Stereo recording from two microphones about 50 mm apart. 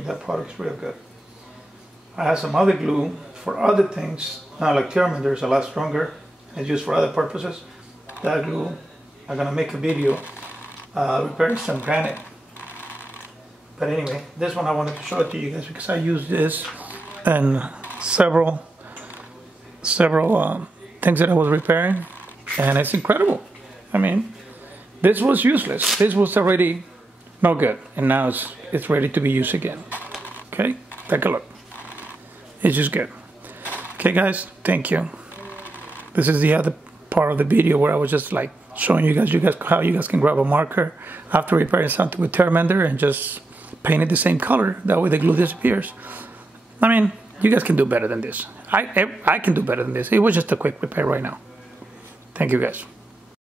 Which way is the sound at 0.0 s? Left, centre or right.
Centre.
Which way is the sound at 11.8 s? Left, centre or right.
Right.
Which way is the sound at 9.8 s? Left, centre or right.
Right.